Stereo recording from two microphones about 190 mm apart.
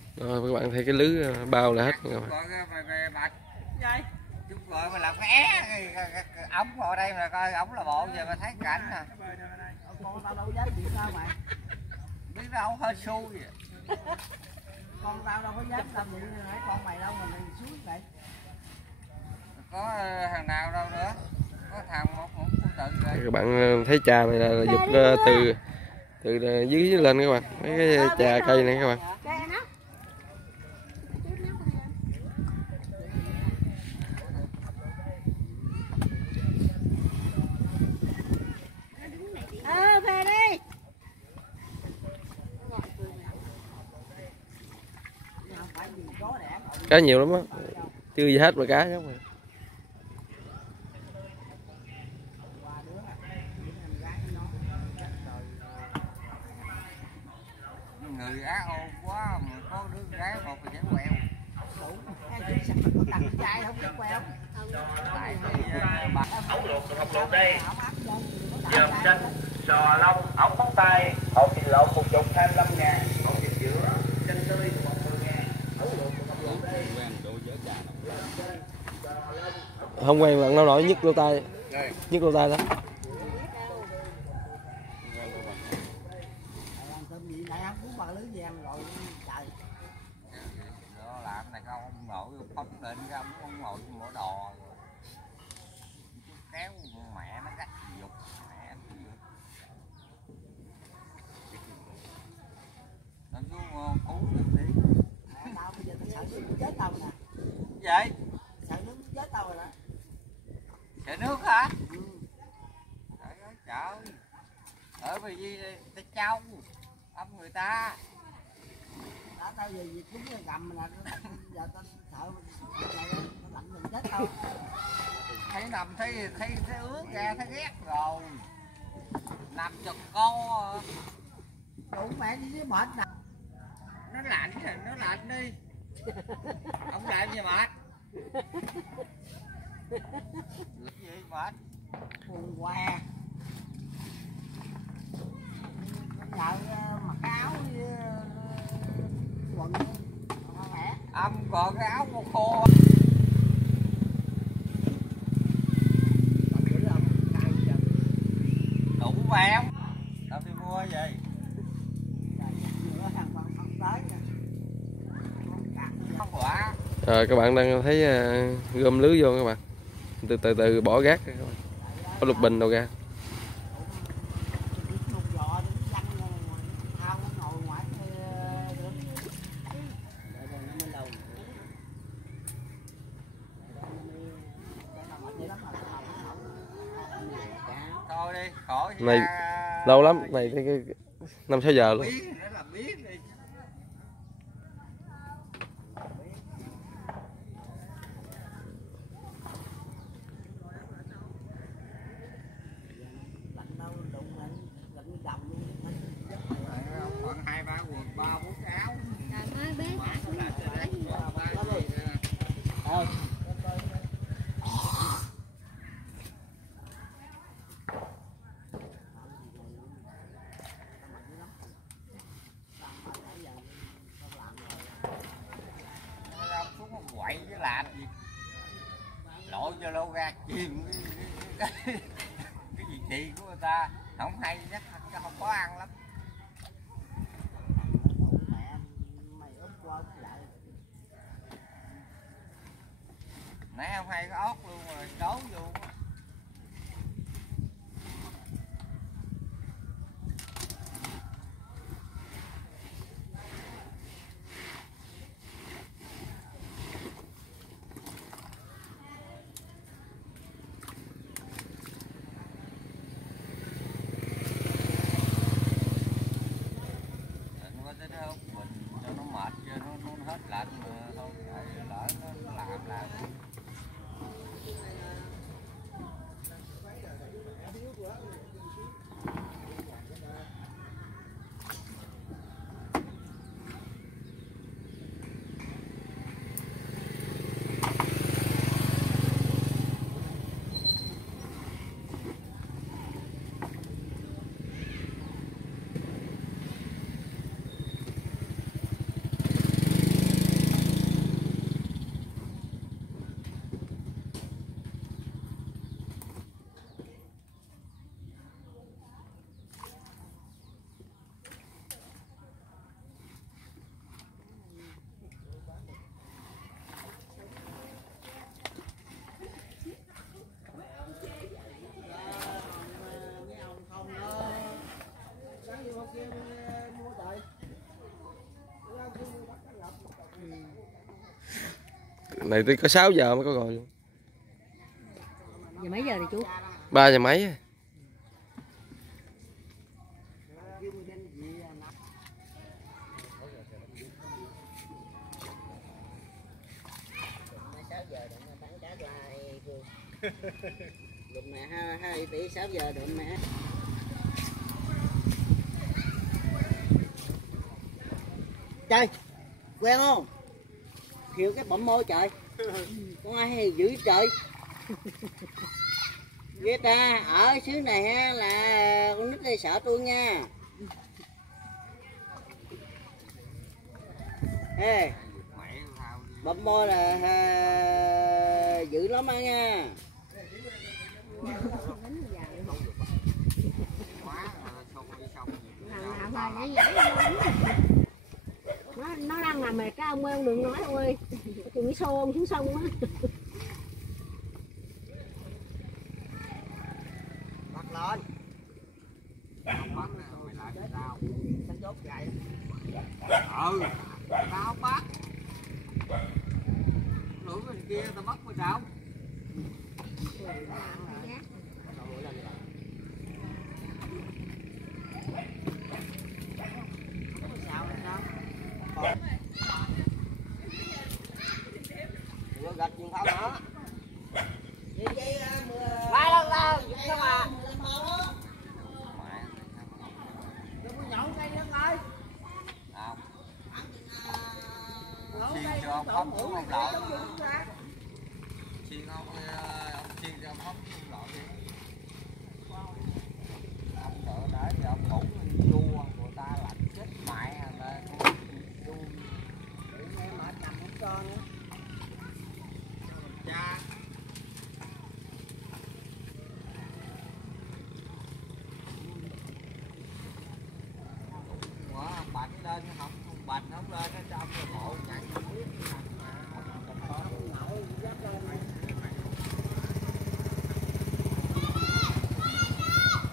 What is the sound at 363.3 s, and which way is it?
Speech, 55° left (ahead or behind).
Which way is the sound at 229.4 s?
10° right (ahead or behind).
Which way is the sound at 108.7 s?
40° left (ahead or behind).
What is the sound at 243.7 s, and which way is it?
Vehicle, 5° right (ahead or behind).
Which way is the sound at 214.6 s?
35° left (ahead or behind).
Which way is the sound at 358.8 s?
70° left (ahead or behind).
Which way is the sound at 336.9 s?
Centre (ahead or behind).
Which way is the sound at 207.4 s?
45° left (ahead or behind).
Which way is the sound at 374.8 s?
50° left (ahead or behind).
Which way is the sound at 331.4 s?
45° left (ahead or behind).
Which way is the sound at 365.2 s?
5° left (ahead or behind).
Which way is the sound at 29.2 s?
15° right (ahead or behind).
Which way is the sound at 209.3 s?
45° right (ahead or behind).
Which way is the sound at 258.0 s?
Centre (ahead or behind).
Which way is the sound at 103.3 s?
Centre (ahead or behind).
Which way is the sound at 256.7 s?
Centre (ahead or behind).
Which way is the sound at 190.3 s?
15° right (ahead or behind).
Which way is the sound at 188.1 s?
5° right (ahead or behind).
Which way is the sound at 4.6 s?
50° left (ahead or behind).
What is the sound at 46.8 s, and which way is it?
Speech, 5° right (ahead or behind).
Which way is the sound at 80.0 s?
15° right (ahead or behind).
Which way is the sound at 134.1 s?
60° left (ahead or behind).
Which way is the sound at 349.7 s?
55° left (ahead or behind).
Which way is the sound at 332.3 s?
10° right (ahead or behind).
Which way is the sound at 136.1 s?
20° right (ahead or behind).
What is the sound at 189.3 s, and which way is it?
Sheep, 5° right (ahead or behind).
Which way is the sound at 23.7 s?
5° left (ahead or behind).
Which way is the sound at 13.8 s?
35° right (ahead or behind).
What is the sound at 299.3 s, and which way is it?
Lawn mower, 50° left (ahead or behind).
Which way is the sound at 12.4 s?
Centre (ahead or behind).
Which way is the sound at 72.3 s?
45° left (ahead or behind).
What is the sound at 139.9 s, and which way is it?
Speech, 45° right (ahead or behind).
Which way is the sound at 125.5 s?
Centre (ahead or behind).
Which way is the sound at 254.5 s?
Centre (ahead or behind).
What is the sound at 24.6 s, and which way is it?
Speech, 20° right (ahead or behind).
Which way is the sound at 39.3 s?
40° right (ahead or behind).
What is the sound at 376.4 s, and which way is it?
Speech, 55° left (ahead or behind).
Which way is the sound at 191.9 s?
45° left (ahead or behind).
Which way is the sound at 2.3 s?
55° left (ahead or behind).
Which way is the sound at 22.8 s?
5° left (ahead or behind).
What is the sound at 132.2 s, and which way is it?
A woman's voice, 50° left (ahead or behind).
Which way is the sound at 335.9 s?
10° left (ahead or behind).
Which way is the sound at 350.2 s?
55° left (ahead or behind).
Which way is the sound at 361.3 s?
45° left (ahead or behind).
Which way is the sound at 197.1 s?
Centre (ahead or behind).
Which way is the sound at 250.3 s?
Centre (ahead or behind).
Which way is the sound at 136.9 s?
60° left (ahead or behind).